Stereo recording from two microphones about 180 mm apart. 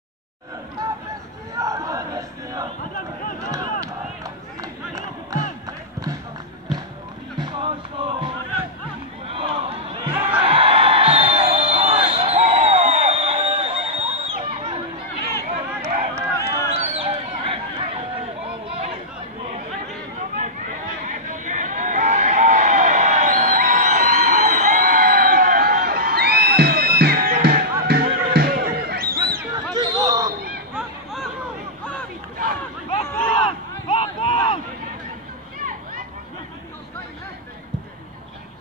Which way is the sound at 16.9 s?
30° right (ahead or behind).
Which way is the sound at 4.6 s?
20° right (ahead or behind).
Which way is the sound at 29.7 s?
20° right (ahead or behind).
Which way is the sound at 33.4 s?
25° left (ahead or behind).